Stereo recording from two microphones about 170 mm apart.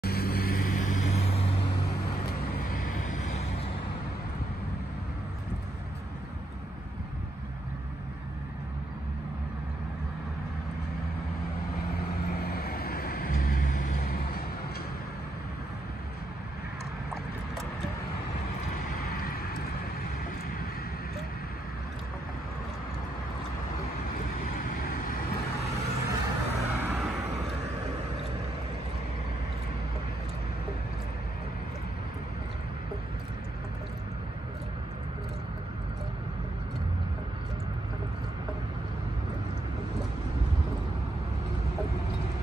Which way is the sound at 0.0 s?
65° left (ahead or behind).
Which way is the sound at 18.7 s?
60° left (ahead or behind).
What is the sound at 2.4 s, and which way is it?
Vehicle, 60° left (ahead or behind).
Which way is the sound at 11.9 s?
65° left (ahead or behind).